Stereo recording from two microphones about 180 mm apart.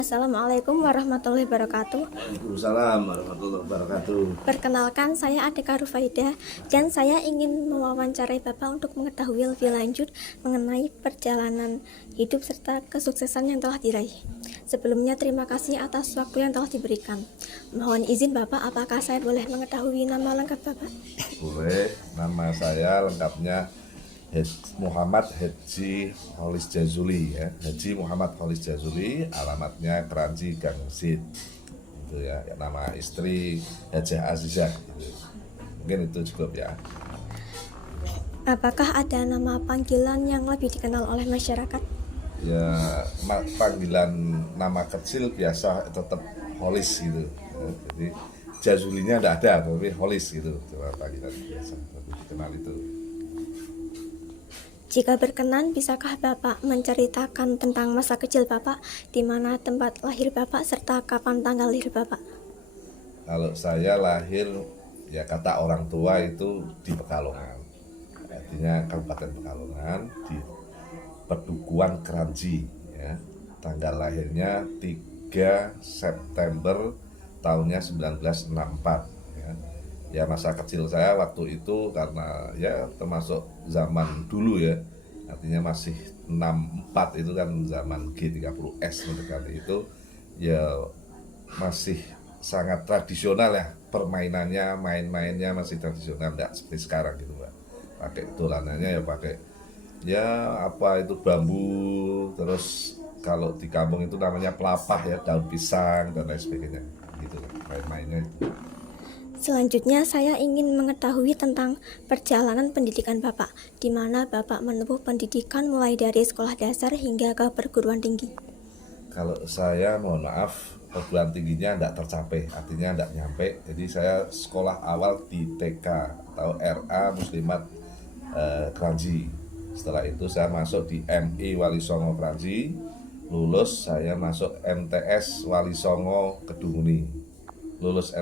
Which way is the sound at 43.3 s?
40° left (ahead or behind).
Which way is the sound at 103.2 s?
50° left (ahead or behind).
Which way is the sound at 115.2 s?
60° left (ahead or behind).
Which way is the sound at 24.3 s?
45° left (ahead or behind).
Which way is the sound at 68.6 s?
45° left (ahead or behind).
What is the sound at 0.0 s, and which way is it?
A woman's voice, 55° left (ahead or behind).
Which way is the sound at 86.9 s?
50° left (ahead or behind).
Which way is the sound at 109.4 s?
45° left (ahead or behind).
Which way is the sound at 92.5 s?
50° left (ahead or behind).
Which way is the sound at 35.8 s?
45° left (ahead or behind).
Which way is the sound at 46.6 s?
40° left (ahead or behind).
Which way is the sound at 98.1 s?
50° left (ahead or behind).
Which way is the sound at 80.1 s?
50° left (ahead or behind).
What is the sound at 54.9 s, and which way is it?
A woman's voice, 50° left (ahead or behind).